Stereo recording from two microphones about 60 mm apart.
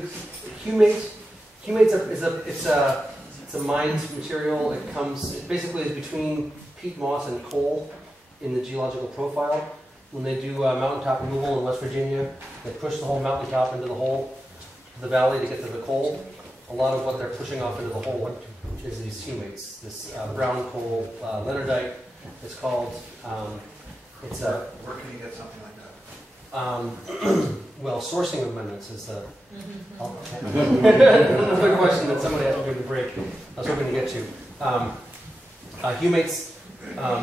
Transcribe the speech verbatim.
Humate, humate's a, is a it's a it's a mined material. It comes it basically is between peat moss and coal in the geological profile. When they do uh, mountaintop removal in West Virginia, they push the whole mountaintop into the hole, to the valley to get to the coal. A lot of what they're pushing off into the hole is these humates. This uh, brown coal, uh, leonardite. It's called. Um, it's a. Where can you get something like that? Um, well, sourcing of minerals is the. Oh, another question that somebody had to do the break. I was hoping to get to. Um, uh, humates. Um,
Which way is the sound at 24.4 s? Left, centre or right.
Right.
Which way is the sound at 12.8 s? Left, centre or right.
Centre.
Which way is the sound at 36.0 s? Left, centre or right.
Centre.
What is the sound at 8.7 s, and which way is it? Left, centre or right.
A man's voice, centre.